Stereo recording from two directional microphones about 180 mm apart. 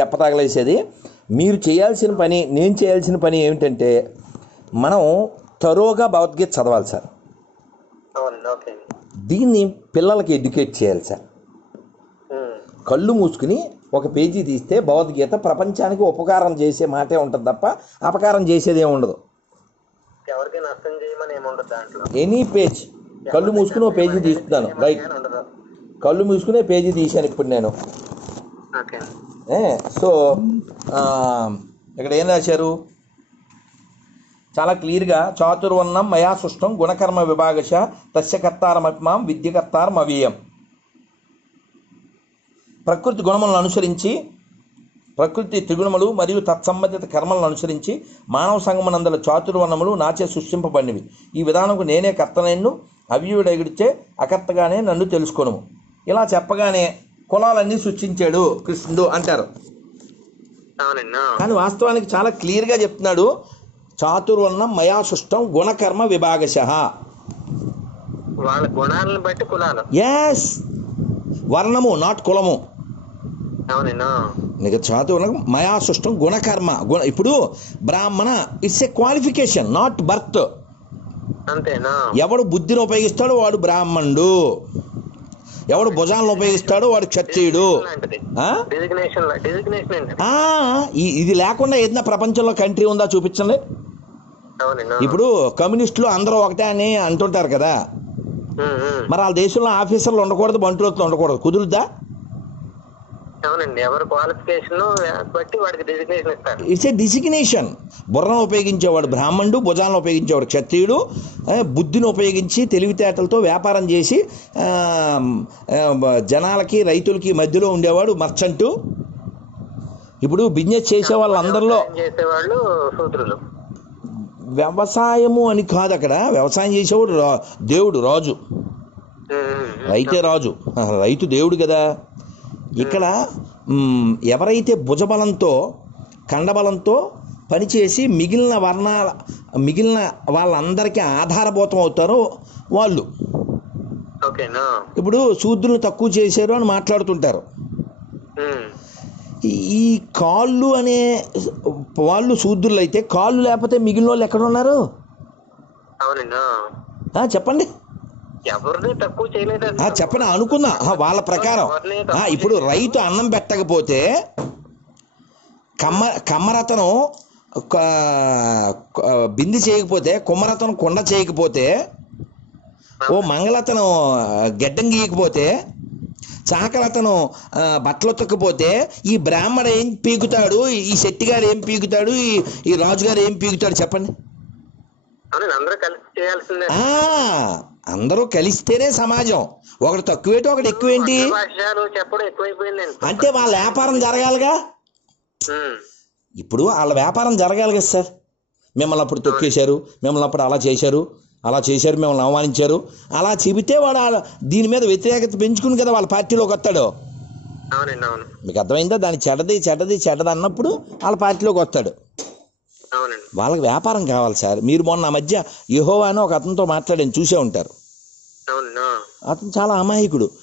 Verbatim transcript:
చెప్పతగలేసేది. మీరు చేయాల్సిన పని, నేను చేయాల్సిన పని ఏమిటంటే మనం తరోగా భగవద్గీత చదవాలి సార్. దీన్ని పిల్లలకి ఎడ్యుకేట్ చేయాలి సార్. కళ్ళు మూసుకుని ఒక పేజీ తీస్తే భగవద్గీత ప్రపంచానికి ఉపకారం చేసే మాటే ఉంటుంది తప్ప అపకారం చేసేది ఏమి ఉండదు. ఎనీ పేజ్ కళ్ళు మూసుకుని ఒక పేజీ తీస్తున్నాను, రైట్, కళ్ళు మూసుకునే పేజీ తీశాను ఇప్పుడు నేను. సో ఇక్కడ ఏం రాశారు చాలా క్లియర్గా, చాతుర్వర్ణం మయా సృష్టం గుణకర్మ విభాగశ తస్య కర్తారమపిమాం విద్యకర్తారం అవ్యయం. ప్రకృతి గుణములను అనుసరించి, ప్రకృతి త్రిగుణములు మరియు తత్సంబంధిత కర్మలను అనుసరించి మానవ సంగమనందల చాతుర్వర్ణములు నాచే సృష్టింపబడినవి. ఈ విధానంకు నేనే కర్తనైను అవ్యయుడైతే అకర్తగానే నన్ను తెలుసుకోను. ఇలా చెప్పగానే కులాలన్నీ సృష్టించాడు కృష్ణుడు అంటారు. కానీ వాస్తవానికి చాలా క్లియర్గా చెప్తున్నాడు, చాతుర్వర్ణం మయా సృష్టం గుణకర్మ విభాగశ. వాళ్ళ గుణాలను బట్టి కులాలు. ఎస్, వర్ణము నాట్ కులము. నీకు చాతుర్వర్ణం మయా సృష్టం గుణకర్మ. గుణ ఇప్పుడు బ్రాహ్మణ it's a qualification, not birth. అంతేనా? ఎవడు బుద్ధిని ఉపయోగిస్తాడో వాడు బ్రాహ్మణుడు, ఎవడు భుజాలను ఉపయోగిస్తాడో వాడు క్షత్రియుడు. ఇది లేకుండా ఏదైనా ప్రపంచంలో కంట్రీ ఉందా చూపించండి. ఇప్పుడు కమ్యూనిస్టులు అందరూ ఒకటే అని అంటుంటారు కదా, మరి వాళ్ళ దేశంలో ఆఫీసర్లు ఉండకూడదు, బంటులతో ఉండకూడదు, కుదురుద్దా? It's a designation. బుర్రను ఉపయోగించేవాడు బ్రాహ్మణుడు, భుజాలను ఉపయోగించేవాడు క్షత్రియుడు, బుద్ధిని ఉపయోగించి తెలివితేటలతో వ్యాపారం చేసి జనాలకి రైతులకి మధ్యలో ఉండేవాడు మర్చెంటు. ఇప్పుడు బిజినెస్ చేసే వాళ్ళందరిలో వ్యవసాయము అని కాదు, అక్కడ వ్యవసాయం చేసేవాడు దేవుడు, రాజు, రైతే రాజు, రైతు దేవుడు కదా. ఇక్కడ ఎవరైతే భుజబలంతో కండబలంతో పనిచేసి మిగిలిన వర్ణాల మిగిలిన వాళ్ళందరికీ ఆధారభూతం అవుతారో వాళ్ళు. ఇప్పుడు శూద్రులు తక్కువ చేశారు అని మాట్లాడుతుంటారు. ఈ కాళ్ళు అనే వాళ్ళు శూద్రులు అయితే కాళ్ళు లేకపోతే మిగిలిన వాళ్ళు ఎక్కడ ఉన్నారు చెప్పండి? చెప్పండి, అనుకుందా వాళ్ళ ప్రకారం. ఇప్పుడు రైతు అన్నం పెట్టకపోతే కమ్మ కమ్మరతను బింది చేయకపోతే, కుమ్మరతను కొండ చేయకపోతే, ఓ మంగళతను గెడ్డం గీయకపోతే, చాకలతను బట్టలు ఉతకపోతే ఈ బ్రాహ్మణ ఏం పీకుతాడు, ఈ శెట్టి గారు ఏం పీకుతాడు, ఈ రాజుగారు ఏం పీకుతాడు చెప్పండి? అందరూ కలిస్తేనే సమాజం. ఒకటి తక్కువేంటి ఒకటి ఎక్కువేంటి అంటే వాళ్ళ వ్యాపారం జరగాలిగా. ఇప్పుడు వాళ్ళ వ్యాపారం జరగాలి కదా సార్. మిమ్మల్ని అప్పుడు తొక్కేశారు, మిమ్మల్ని అప్పుడు అలా చేశారు, అలా చేశారు, మిమ్మల్ని అవమానించారు, అలా చెబితే వాడు దీని మీద వ్యతిరేకత పెంచుకుని కదా వాళ్ళ పార్టీలోకి వస్తాడు. మీకు అర్థమైందా? దాని చెడ్డది చెడ్డది చెడ్డది అన్నప్పుడు వాళ్ళ పార్టీలోకి వస్తాడు. వాళ్ళకి వ్యాపారం కావాలి సార్. మీరు మొన్న మధ్య యెహోవా అని ఒక అతనితో మాట్లాడాను, చూసే ఉంటారు. అతను చాలా అమాయకుడు.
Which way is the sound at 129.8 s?
40° left (ahead or behind).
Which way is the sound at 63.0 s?
25° left (ahead or behind).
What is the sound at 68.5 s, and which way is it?
Speech, 80° left.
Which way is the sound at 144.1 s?
75° left (ahead or behind).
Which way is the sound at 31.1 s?
Centre (ahead or behind).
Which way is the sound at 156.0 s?
80° left.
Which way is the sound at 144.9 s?
45° left (ahead or behind).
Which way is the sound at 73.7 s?
80° left.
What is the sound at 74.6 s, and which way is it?
Speech, 45° left (ahead or behind).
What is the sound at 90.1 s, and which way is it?
Speech, 40° left (ahead or behind).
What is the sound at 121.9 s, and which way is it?
Speech, 85° left.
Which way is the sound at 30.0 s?
15° right (ahead or behind).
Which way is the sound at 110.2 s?
45° left (ahead or behind).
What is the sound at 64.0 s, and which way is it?
Speech, 35° left (ahead or behind).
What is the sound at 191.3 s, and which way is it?
Speech, 75° left (ahead or behind).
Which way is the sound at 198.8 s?
35° left (ahead or behind).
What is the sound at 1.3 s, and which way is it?
Speech, 25° left (ahead or behind).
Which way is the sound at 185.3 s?
80° left.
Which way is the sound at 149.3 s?
45° left (ahead or behind).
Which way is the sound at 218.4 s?
75° left (ahead or behind).